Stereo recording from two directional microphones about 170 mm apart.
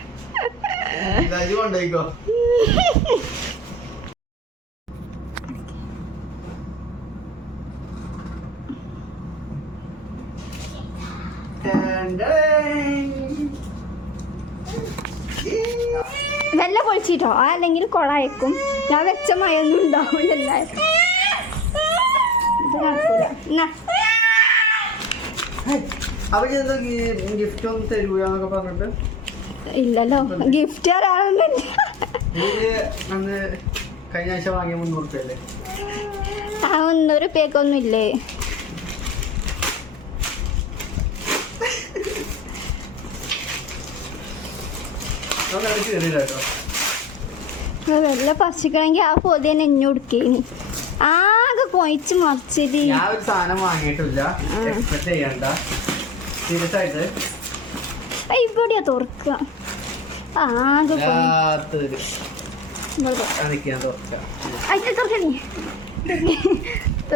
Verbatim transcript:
കൊണ്ടോയിക്കോ. വെല്ല പൊളിച്ചിട്ടോ, അല്ലെങ്കിൽ കൊളായേക്കും. ഞാൻ വെച്ച മയൊന്നും ഉണ്ടാവില്ല. ഇത് നടക്കൂല. ഇല്ലല്ലോ, ഗിഫ്റ്റ് തരാനൊന്നും കഴിഞ്ഞ ആഴ്ച വാങ്ങിയ മുന്നൂറ് രൂപയല്ലേ? ആ മുന്നൂറ് രൂപയ്ക്കൊന്നും ഇല്ലേ? വെല്ല പറിച്ചിക്കണമെങ്കിൽ ആ പൊതി തന്നെ എന്നെ ഉടുക്കേനി. ആകെ കൊയിച്ച് മറിച്ചത്. ഞാൻ ഒരു സാധനം വാങ്ങിയിട്ടില്ല, എക്സ്പെക്ട് ചെയ്യണ്ട. സീരിയസ് ആയിട്ട് ഇവിടെയാ തുറക്കുക. ആകെ തുറക്കണി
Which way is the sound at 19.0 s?
45° left (ahead or behind).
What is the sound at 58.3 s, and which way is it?
Speech, 35° left (ahead or behind).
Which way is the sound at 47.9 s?
40° left (ahead or behind).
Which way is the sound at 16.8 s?
30° left (ahead or behind).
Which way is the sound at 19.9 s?
70° left (ahead or behind).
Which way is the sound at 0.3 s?
15° right (ahead or behind).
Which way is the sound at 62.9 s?
30° left (ahead or behind).